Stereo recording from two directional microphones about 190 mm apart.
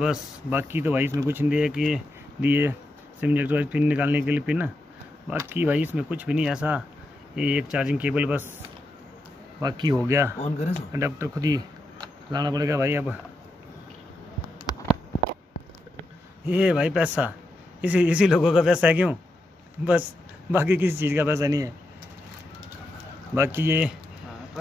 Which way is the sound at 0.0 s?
5° right (ahead or behind).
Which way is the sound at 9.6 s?
20° right (ahead or behind).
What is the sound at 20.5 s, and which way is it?
Speech, 10° right (ahead or behind).